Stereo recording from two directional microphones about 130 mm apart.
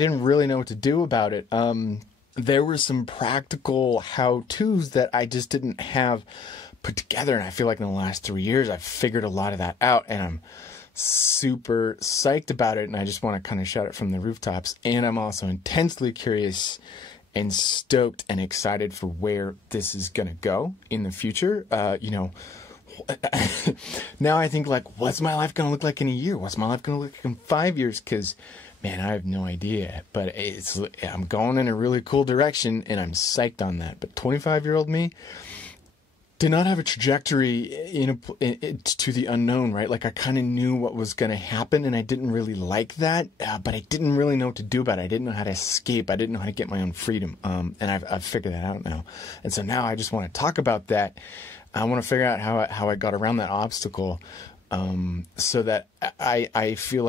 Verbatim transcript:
didn't really know what to do about it. Um, there were some practical how-tos that I just didn't have put together, and I feel like in the last three years I've figured a lot of that out, and I'm super psyched about it, and I just want to kind of shout it from the rooftops. And I'm also intensely curious and stoked and excited for where this is gonna go in the future. Uh, you know, now I think, like, what's my life gonna look like in a year? What's my life gonna look like in five years? Because, man, I have no idea. But it's I'm going in a really cool direction, and I'm psyched on that. But twenty-five-year-old me did not have a trajectory in a, in, to the unknown, right? Like, I kind of knew what was going to happen, and I didn't really like that, uh, but I didn't really know what to do about it. I didn't know how to escape. I didn't know how to get my own freedom, um, and I've, I've figured that out now. And so now I just want to talk about that. I want to figure out how I, how I got around that obstacle, um, so that I, I feel like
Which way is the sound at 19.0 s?
25° left (ahead or behind).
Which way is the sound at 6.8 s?
25° left (ahead or behind).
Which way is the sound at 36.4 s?
35° left (ahead or behind).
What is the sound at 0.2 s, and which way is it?
Speech, 30° left (ahead or behind).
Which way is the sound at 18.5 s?
25° left (ahead or behind).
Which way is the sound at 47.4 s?
35° left (ahead or behind).